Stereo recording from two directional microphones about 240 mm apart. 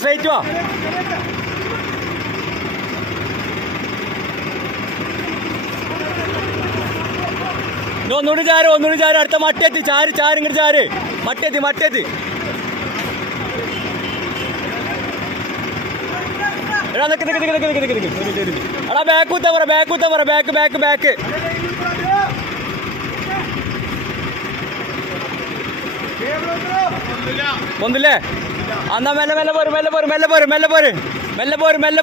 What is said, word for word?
Video. ഒന്നുകൂടി ചാര് ഒന്നുകൂടി ചാര് അടുത്ത മട്ടെത്തി ചാര് ചാര് ഇങ്ങോട്ട് ചാര് മട്ടെത്തി മട്ടെത്തി എടാ നിക്ക് നിക്ക് നിക്ക് നിക്ക് നിക്ക് നിക്ക് എടാ ബാക്ക് കുത്താ പറ ബാക്ക് കുത്താ പറ ബാക്ക് ബാക്ക് ബാക്ക് ഒന്നില്ലേ എന്നാ മെല്ലെ മെല്ലെ പോര് മെല്ലെ പോര് മെല്ലെ പോര് മെല്ലെ പോര് മെല്ലെ പോര് മെല്ലെ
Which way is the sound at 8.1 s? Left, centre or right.
Right.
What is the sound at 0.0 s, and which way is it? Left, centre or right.
Speech, centre.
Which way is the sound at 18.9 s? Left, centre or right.
Right.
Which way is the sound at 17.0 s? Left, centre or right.
Centre.